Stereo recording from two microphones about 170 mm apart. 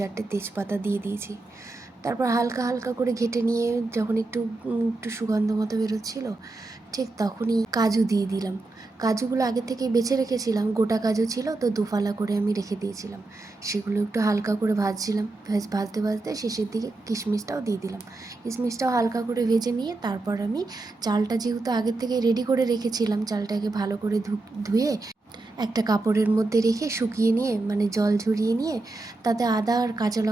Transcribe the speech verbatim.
চারটে তেজপাতা দিয়ে দিয়েছি। তারপর হালকা হালকা করে ঘেটে নিয়ে যখন একটু একটু সুগন্ধ মতো বেরোচ্ছিল ঠিক তখনই কাজু দিয়ে দিলাম। কাজুগুলো আগে থেকেই বেছে রেখেছিলাম, গোটা কাজু ছিল তো দুফালা করে আমি রেখে দিয়েছিলাম। সেগুলো একটু হালকা করে ভাজছিলাম, ভাজতে ভাজতে শেষের দিকে কিশমিশটাও দিয়ে দিলাম। কিশমিশটাও হালকা করে ভেজে নিয়ে তারপর আমি চালটা যেহেতু আগের থেকে রেডি করে রেখেছিলাম, চালটাকে ভালো করে ধুয়ে একটা কাপড়ের মধ্যে রেখে শুকিয়ে নিয়ে মানে জল ঝরিয়ে নিয়ে তাতে আদা আর কাঁচা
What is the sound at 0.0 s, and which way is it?
A woman's voice, 15° right (ahead or behind).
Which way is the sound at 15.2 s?
20° right (ahead or behind).